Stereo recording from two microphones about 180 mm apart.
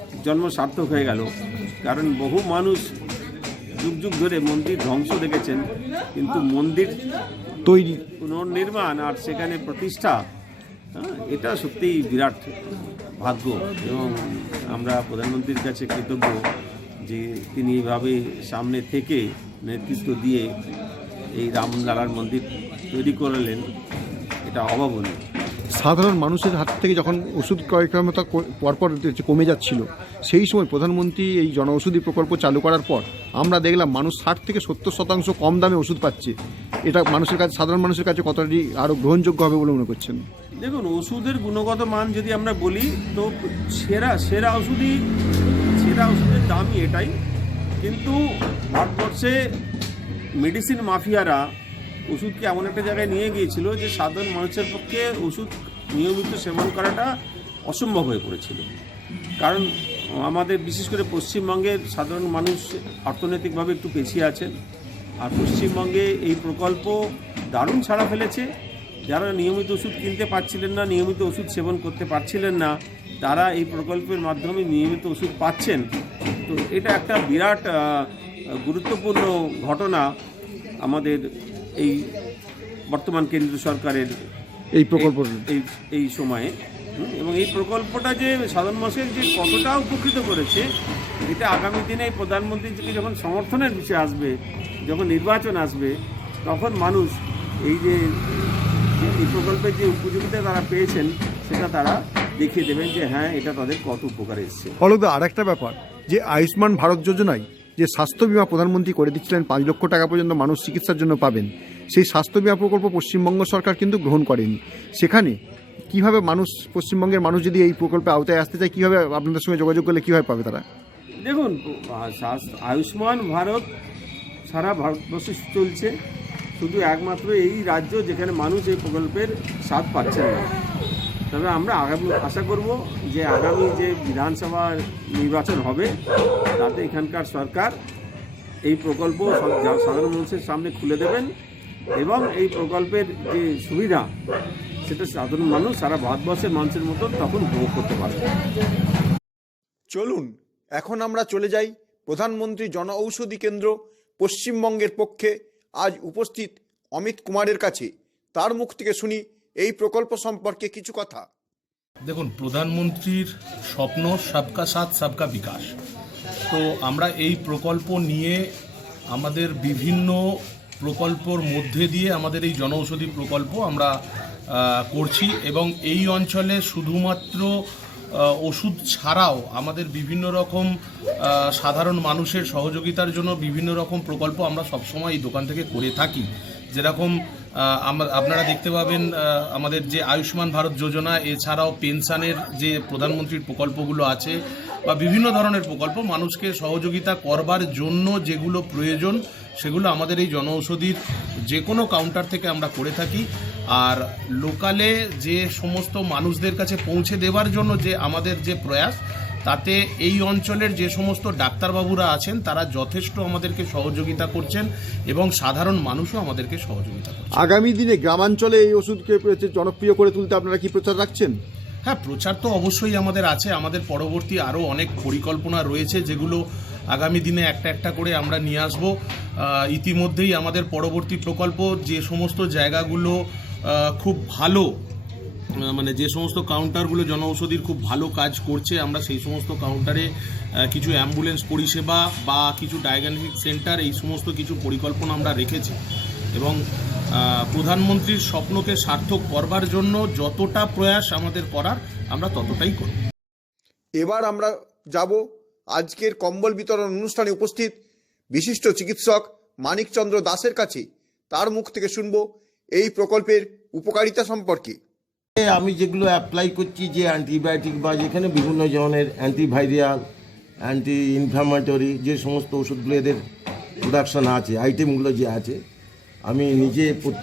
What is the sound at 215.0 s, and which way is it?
Speech, centre (ahead or behind).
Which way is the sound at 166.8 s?
5° left (ahead or behind).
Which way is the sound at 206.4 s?
Centre (ahead or behind).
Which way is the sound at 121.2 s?
10° right (ahead or behind).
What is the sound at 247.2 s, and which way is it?
A man's voice, centre (ahead or behind).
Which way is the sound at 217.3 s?
25° right (ahead or behind).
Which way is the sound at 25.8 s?
30° right (ahead or behind).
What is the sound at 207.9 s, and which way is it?
Speech, centre (ahead or behind).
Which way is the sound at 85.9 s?
Centre (ahead or behind).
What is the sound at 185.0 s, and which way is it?
Speech, centre (ahead or behind).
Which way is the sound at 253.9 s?
Centre (ahead or behind).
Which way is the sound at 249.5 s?
5° left (ahead or behind).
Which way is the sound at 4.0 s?
5° left (ahead or behind).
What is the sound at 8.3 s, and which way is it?
A man's voice, 5° left (ahead or behind).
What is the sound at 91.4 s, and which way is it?
A man's voice, centre (ahead or behind).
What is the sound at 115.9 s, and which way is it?
Speech, 20° right (ahead or behind).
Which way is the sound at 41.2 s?
Centre (ahead or behind).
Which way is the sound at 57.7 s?
Centre (ahead or behind).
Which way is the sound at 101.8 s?
15° right (ahead or behind).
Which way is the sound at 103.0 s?
15° right (ahead or behind).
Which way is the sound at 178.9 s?
Centre (ahead or behind).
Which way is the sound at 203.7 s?
Centre (ahead or behind).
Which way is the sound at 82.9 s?
Centre (ahead or behind).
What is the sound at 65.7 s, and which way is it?
A man's voice, centre (ahead or behind).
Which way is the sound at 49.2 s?
Centre (ahead or behind).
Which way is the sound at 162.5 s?
Centre (ahead or behind).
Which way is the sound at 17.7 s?
5° left (ahead or behind).